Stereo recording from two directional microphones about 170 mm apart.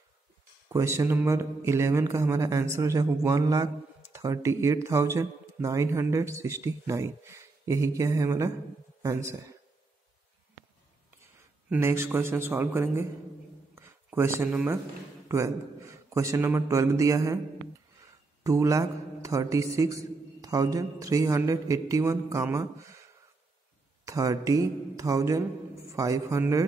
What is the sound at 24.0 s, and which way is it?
A man's voice, 20° right (ahead or behind).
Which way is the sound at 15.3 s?
15° right (ahead or behind).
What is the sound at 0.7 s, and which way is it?
A man's voice, 15° right (ahead or behind).